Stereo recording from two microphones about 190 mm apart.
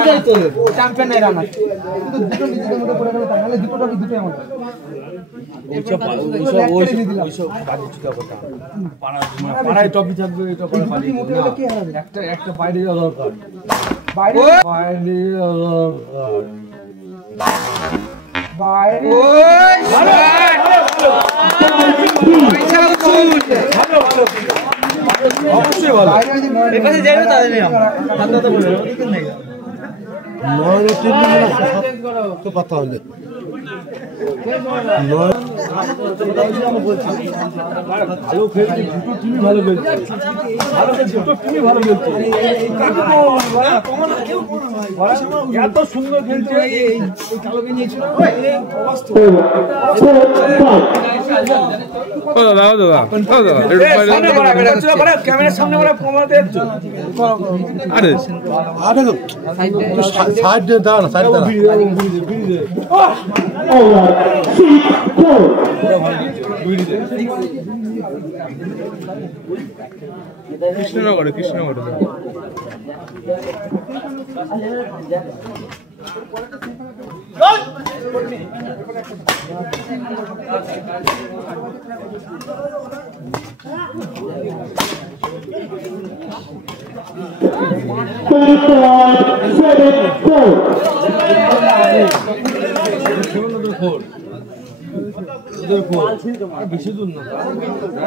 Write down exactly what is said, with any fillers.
champion নাই রানার দুটো নিজেদের মধ্যে পড়ে গেল তাহলে দুটোটা দুটোই আমার ওইসব ওইসব ওইসব বাড়ি চুকা কথা পাড়া পাড়ায় টপি থাকবে এটা করে পারি একটা একটা বাইরে যাওয়া দরকার বাইরে বাইরে বাইরে ওই ভালো ভালো ভালো অবশ্যই ভালো এই পাশে যাইবে তাহলে আমরা হাতটা বলে ওদিকে নাই নয় তিন মিনিট তো কথা হলো নয় আমি বলছি ভালো খেলছে দুটো টিমই ভালো খেলছে ভালো খেলছে দুটো টিমই ভালো খেলছে এই কাকে কমন কেউ ভাই এত সুন্দর খেলছে এই কালো গেঞ্জি ছিল এই অবস্থা ও দাও দাও দাও দাও ক্যামেরার সামনে বড় কমাতে যাচ্ছ আরে আরে সাইড দে দাও না সাইড দাও ও সিক্স ফোর কৃষ্ণনগর কৃষ্ণনগর বেশি দূর না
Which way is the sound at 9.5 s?
45° right (ahead or behind).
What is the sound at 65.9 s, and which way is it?
Speech, 45° right (ahead or behind).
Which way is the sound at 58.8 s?
35° right (ahead or behind).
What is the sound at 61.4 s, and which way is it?
Speech, 45° right (ahead or behind).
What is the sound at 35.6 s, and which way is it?
Speech, 45° right (ahead or behind).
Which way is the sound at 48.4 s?
45° right (ahead or behind).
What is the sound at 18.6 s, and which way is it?
Speech, 35° right (ahead or behind).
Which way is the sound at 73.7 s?
40° right (ahead or behind).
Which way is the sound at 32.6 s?
40° right (ahead or behind).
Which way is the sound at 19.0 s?
55° right (ahead or behind).